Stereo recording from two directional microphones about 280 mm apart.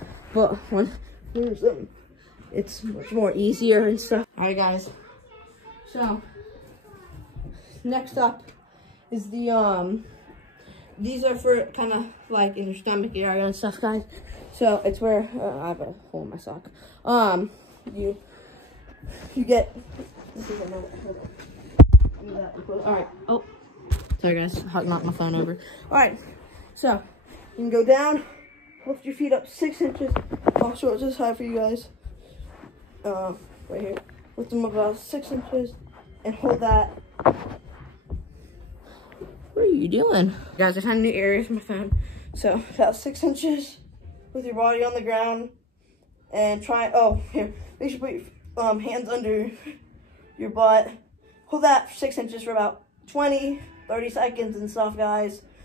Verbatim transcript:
but when we use them, it's much more easier and stuff. All right, guys. So next up is the um. These are for kind of like in your stomach area and stuff, guys. So it's where uh, I have a hole in my sock. Um, you you get. This is another. All right. Oh, sorry, guys. I knocked my phone over. All right. So you can go down, lift your feet up six inches. I'll show it this high for you guys. Uh, right here. Lift them up about six inches and hold that. What are you doing? Guys, I found new areas on my phone. So about six inches with your body on the ground and try, oh, here, make sure you put your um, hands under your butt. Hold that for six inches for about twenty, thirty seconds and stuff, guys.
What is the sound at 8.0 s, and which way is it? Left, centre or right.
A woman's voice, centre.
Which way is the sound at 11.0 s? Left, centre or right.
Right.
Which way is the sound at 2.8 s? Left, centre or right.
Centre.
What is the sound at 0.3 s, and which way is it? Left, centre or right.
A woman's voice, centre.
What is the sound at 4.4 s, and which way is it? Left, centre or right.
A woman's voice, right.